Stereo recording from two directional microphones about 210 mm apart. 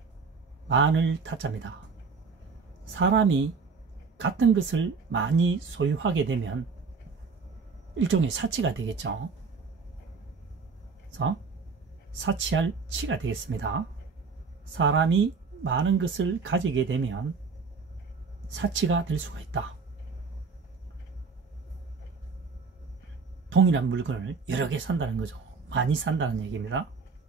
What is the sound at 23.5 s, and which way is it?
Speech, 65° right (ahead or behind).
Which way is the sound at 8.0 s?
65° right (ahead or behind).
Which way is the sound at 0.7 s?
65° right (ahead or behind).